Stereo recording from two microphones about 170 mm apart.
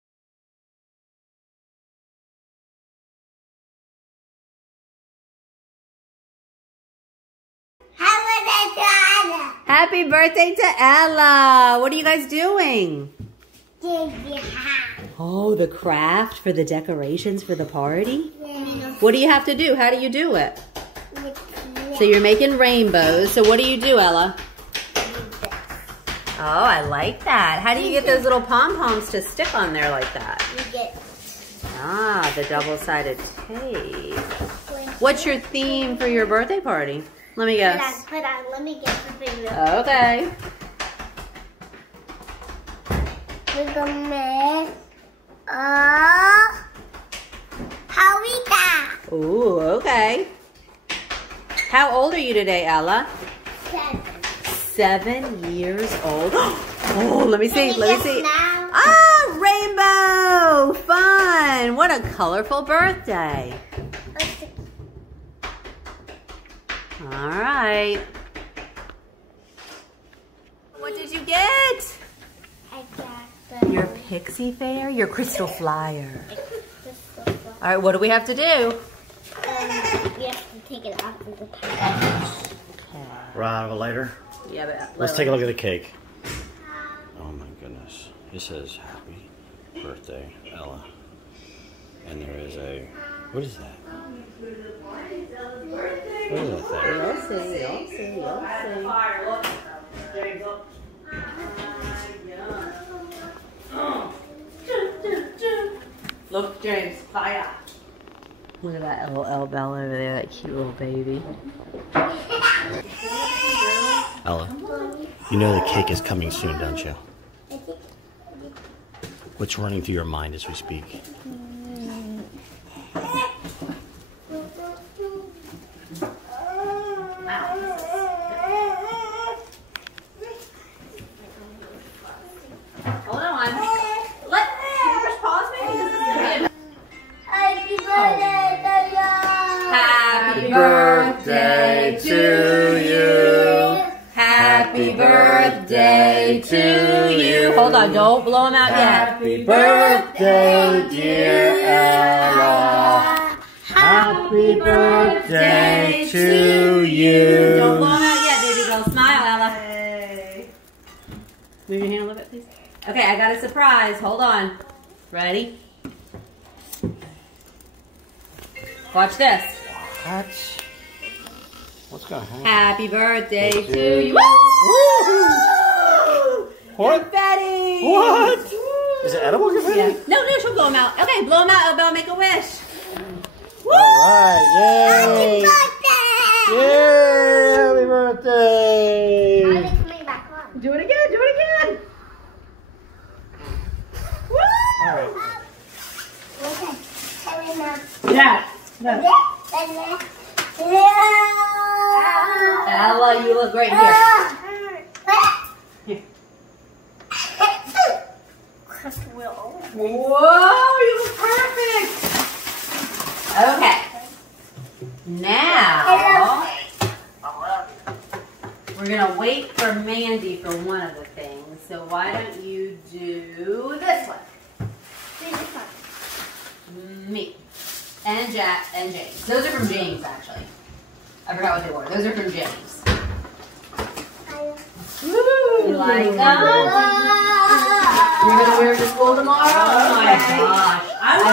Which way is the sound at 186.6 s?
30° left (ahead or behind).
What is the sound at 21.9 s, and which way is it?
A woman's voice, 50° right (ahead or behind).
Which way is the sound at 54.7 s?
5° left (ahead or behind).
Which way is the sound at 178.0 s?
Centre (ahead or behind).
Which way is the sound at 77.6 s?
30° left (ahead or behind).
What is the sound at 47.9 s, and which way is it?
Child singing, centre (ahead or behind).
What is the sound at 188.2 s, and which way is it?
Speech, 20° left (ahead or behind).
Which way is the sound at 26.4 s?
10° right (ahead or behind).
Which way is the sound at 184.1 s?
20° left (ahead or behind).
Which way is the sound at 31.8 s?
15° right (ahead or behind).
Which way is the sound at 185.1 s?
45° left (ahead or behind).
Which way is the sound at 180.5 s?
50° right (ahead or behind).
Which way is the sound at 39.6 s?
Centre (ahead or behind).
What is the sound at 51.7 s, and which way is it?
Speech, 5° right (ahead or behind).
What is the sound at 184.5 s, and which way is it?
Speech, 40° left (ahead or behind).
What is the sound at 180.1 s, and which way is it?
A woman's voice, 30° right (ahead or behind).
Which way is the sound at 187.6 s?
60° right (ahead or behind).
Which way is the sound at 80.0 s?
10° left (ahead or behind).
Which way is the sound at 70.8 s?
20° left (ahead or behind).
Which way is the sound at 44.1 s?
10° left (ahead or behind).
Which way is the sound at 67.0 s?
5° right (ahead or behind).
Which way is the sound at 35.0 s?
Centre (ahead or behind).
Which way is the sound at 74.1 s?
25° left (ahead or behind).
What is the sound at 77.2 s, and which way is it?
Drawer open or close, 15° left (ahead or behind).